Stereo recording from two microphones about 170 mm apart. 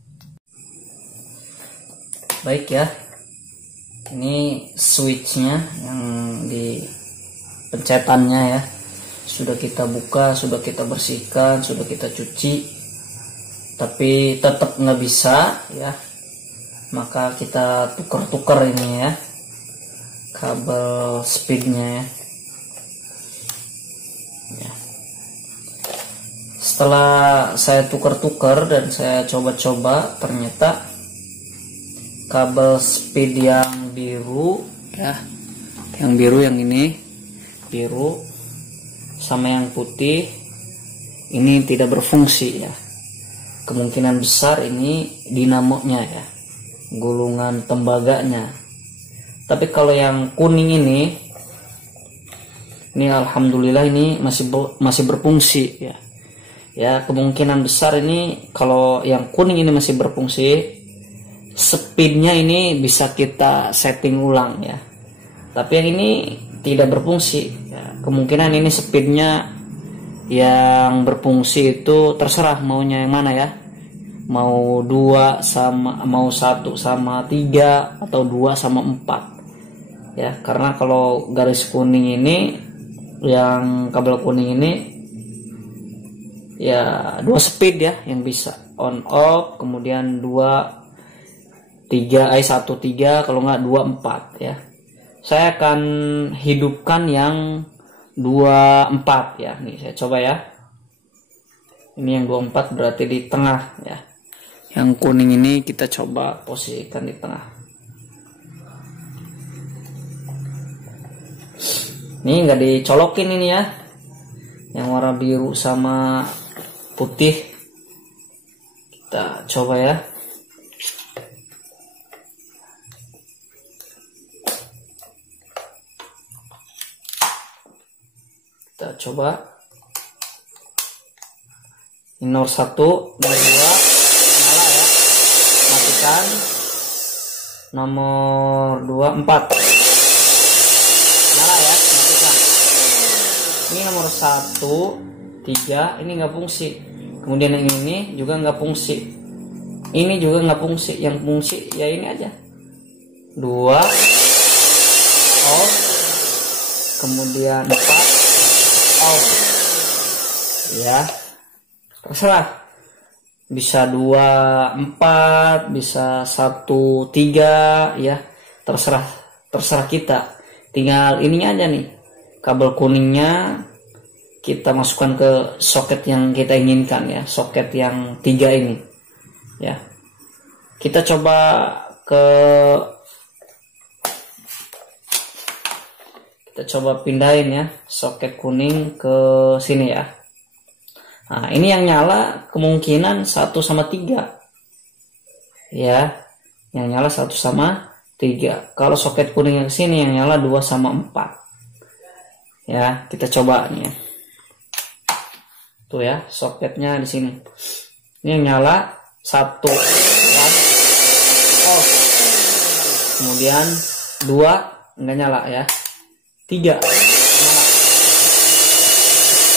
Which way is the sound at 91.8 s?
35° left (ahead or behind).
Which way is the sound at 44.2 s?
35° left (ahead or behind).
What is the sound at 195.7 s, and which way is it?
Speech, 40° left (ahead or behind).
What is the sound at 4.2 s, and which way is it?
Speech, 25° left (ahead or behind).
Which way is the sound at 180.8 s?
40° left (ahead or behind).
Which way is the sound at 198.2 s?
40° left (ahead or behind).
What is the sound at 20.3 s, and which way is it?
Speech, 20° left (ahead or behind).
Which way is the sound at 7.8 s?
25° left (ahead or behind).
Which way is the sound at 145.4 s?
35° left (ahead or behind).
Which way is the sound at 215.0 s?
45° left (ahead or behind).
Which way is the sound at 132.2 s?
35° left (ahead or behind).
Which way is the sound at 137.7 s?
35° left (ahead or behind).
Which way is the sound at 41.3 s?
40° left (ahead or behind).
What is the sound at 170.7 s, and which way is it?
Speech, 40° left (ahead or behind).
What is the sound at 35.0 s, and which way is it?
Speech, 60° left (ahead or behind).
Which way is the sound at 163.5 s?
40° left (ahead or behind).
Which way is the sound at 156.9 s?
35° left (ahead or behind).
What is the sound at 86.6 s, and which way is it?
Speech, 35° left (ahead or behind).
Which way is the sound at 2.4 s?
20° left (ahead or behind).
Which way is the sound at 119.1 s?
40° left (ahead or behind).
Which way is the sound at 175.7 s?
40° left (ahead or behind).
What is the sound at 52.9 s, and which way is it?
Speech, 35° left (ahead or behind).